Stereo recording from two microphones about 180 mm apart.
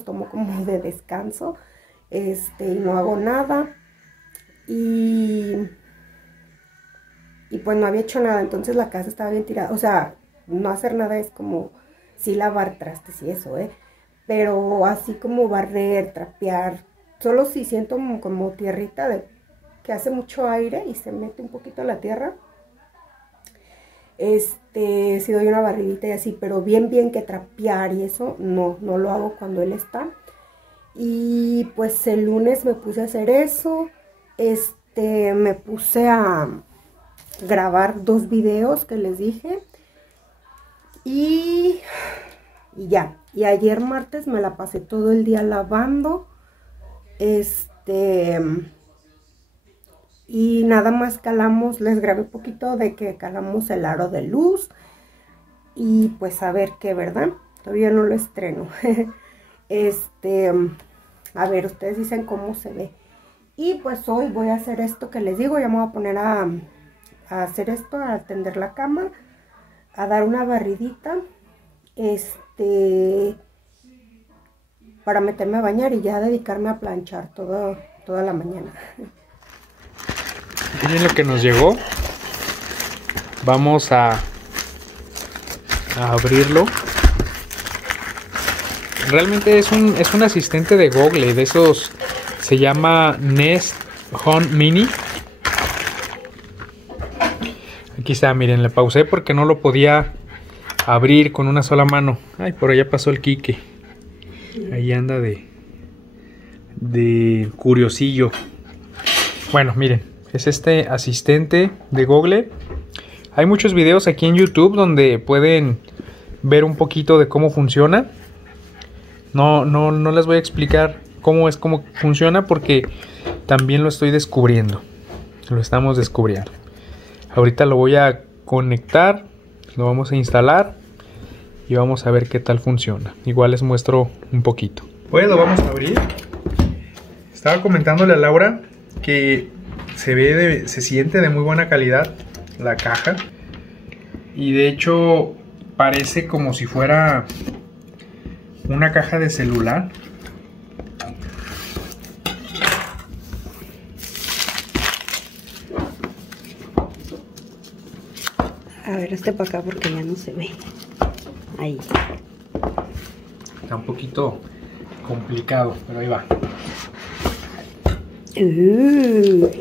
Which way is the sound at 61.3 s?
10° right (ahead or behind).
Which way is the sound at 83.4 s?
5° right (ahead or behind).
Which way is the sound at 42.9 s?
5° right (ahead or behind).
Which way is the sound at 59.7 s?
10° right (ahead or behind).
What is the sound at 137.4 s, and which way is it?
Speech, 10° right (ahead or behind).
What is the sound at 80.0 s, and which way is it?
Crumpling, 15° right (ahead or behind).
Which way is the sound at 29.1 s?
25° right (ahead or behind).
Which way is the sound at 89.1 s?
5° right (ahead or behind).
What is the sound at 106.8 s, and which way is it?
Speech, 5° right (ahead or behind).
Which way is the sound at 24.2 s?
15° right (ahead or behind).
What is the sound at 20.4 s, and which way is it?
Speech, 15° right (ahead or behind).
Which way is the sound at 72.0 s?
15° right (ahead or behind).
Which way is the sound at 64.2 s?
15° right (ahead or behind).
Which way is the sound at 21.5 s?
10° right (ahead or behind).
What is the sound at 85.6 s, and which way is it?
Speech, 10° right (ahead or behind).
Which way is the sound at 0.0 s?
15° right (ahead or behind).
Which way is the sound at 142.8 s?
5° right (ahead or behind).